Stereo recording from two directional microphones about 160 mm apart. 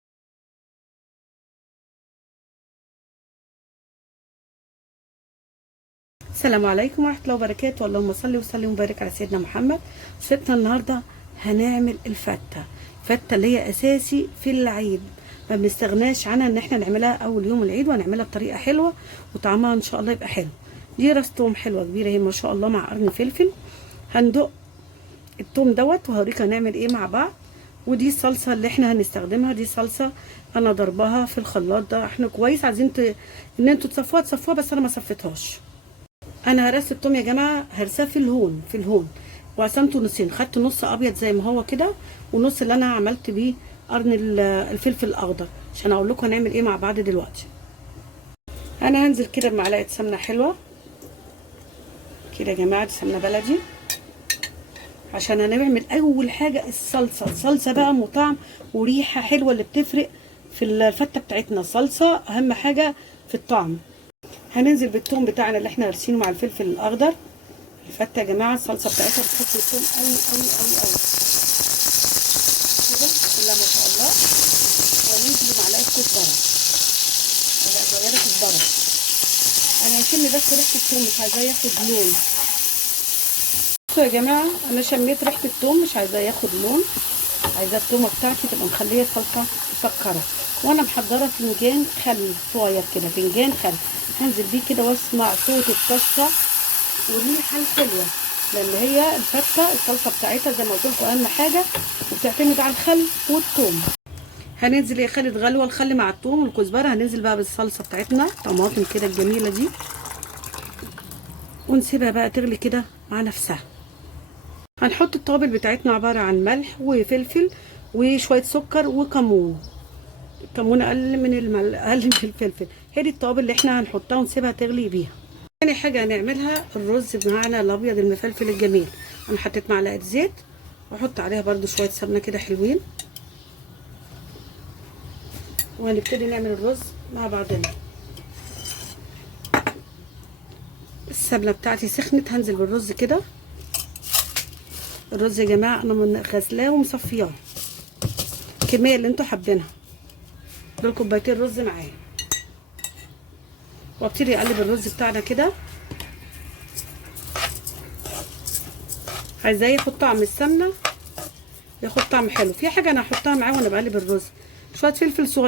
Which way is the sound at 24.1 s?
60° right (ahead or behind).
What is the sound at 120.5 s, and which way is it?
Speech, 50° right (ahead or behind).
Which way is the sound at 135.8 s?
75° right (ahead or behind).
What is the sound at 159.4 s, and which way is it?
Speech, 65° right (ahead or behind).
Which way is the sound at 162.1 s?
75° right (ahead or behind).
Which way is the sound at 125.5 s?
70° right (ahead or behind).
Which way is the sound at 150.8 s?
90° right.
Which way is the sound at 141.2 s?
90° right.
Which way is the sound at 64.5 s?
50° right (ahead or behind).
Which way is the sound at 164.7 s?
90° right.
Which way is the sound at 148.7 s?
60° right (ahead or behind).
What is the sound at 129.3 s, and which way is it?
Speech, 70° right (ahead or behind).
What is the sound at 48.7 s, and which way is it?
Speech, 60° right (ahead or behind).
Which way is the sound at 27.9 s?
70° right (ahead or behind).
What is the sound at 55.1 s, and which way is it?
Speech, 65° right (ahead or behind).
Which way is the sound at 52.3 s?
55° right (ahead or behind).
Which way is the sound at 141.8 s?
90° right.